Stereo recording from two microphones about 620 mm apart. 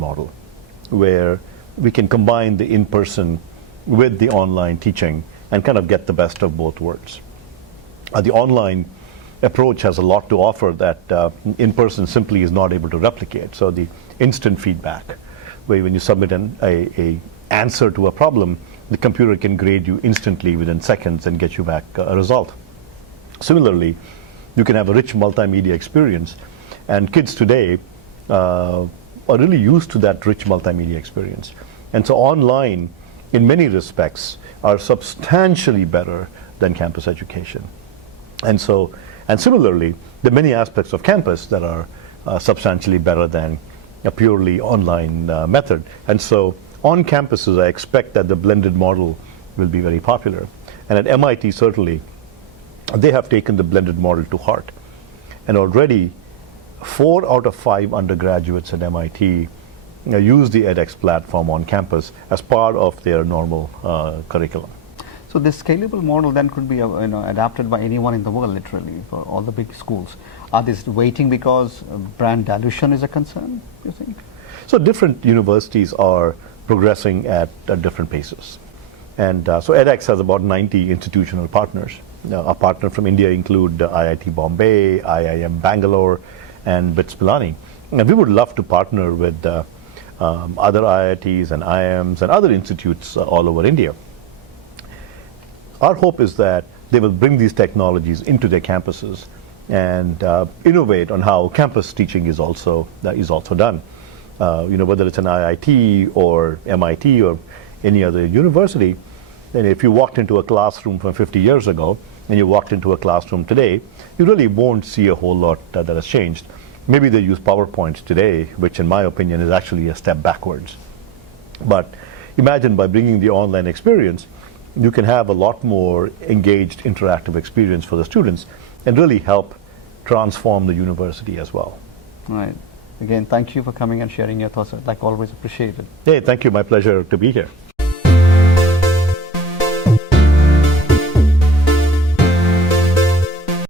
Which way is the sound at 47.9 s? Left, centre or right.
Right.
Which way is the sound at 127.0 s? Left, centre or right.
Right.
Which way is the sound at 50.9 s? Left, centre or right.
Right.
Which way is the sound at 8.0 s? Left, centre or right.
Right.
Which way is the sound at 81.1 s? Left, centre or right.
Right.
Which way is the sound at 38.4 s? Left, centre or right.
Right.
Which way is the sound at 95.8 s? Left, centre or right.
Right.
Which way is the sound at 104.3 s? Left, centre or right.
Right.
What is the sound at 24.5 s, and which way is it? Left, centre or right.
A man's voice, right.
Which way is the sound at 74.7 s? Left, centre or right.
Right.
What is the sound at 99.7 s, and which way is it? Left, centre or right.
Speech, right.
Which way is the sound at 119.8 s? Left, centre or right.
Right.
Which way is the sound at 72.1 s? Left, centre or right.
Left.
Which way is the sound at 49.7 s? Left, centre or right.
Right.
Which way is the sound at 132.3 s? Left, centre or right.
Left.